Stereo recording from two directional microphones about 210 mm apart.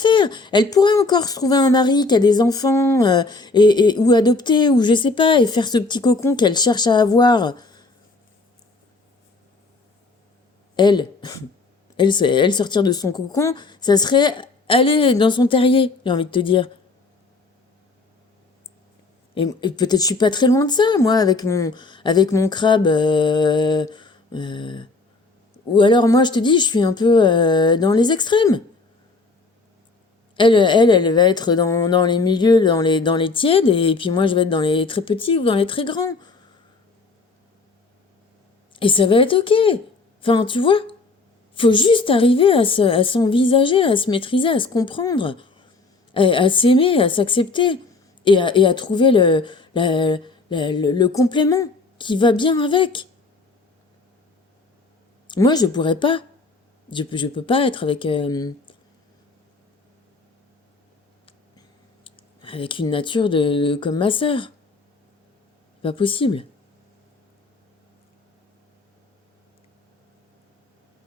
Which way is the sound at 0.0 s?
20° left (ahead or behind).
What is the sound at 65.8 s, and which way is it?
A woman's voice, 25° left (ahead or behind).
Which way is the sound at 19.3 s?
25° left (ahead or behind).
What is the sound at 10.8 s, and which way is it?
Speech, 20° left (ahead or behind).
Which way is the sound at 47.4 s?
25° left (ahead or behind).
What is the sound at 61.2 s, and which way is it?
Clicking, 25° left (ahead or behind).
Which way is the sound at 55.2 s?
20° left (ahead or behind).